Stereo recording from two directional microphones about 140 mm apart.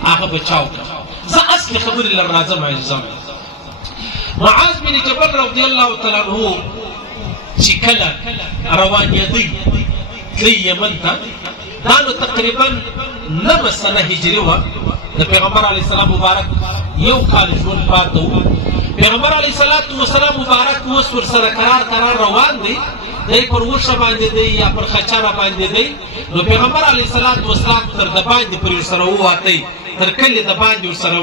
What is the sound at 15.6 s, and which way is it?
A man's voice, 40° left (ahead or behind).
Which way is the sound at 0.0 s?
45° left (ahead or behind).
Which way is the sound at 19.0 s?
45° left (ahead or behind).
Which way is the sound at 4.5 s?
35° left (ahead or behind).